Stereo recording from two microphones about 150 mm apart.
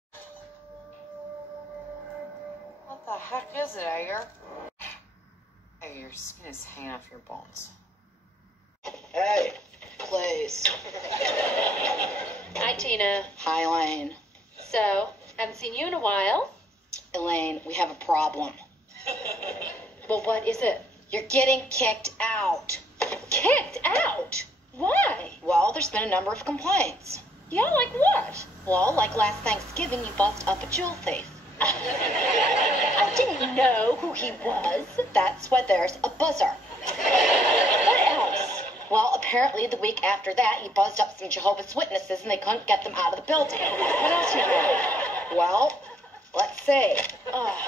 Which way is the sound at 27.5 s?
10° left (ahead or behind).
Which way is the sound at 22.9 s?
5° left (ahead or behind).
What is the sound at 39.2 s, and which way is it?
A woman's voice, 10° left (ahead or behind).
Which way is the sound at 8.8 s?
5° left (ahead or behind).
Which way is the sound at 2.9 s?
15° left (ahead or behind).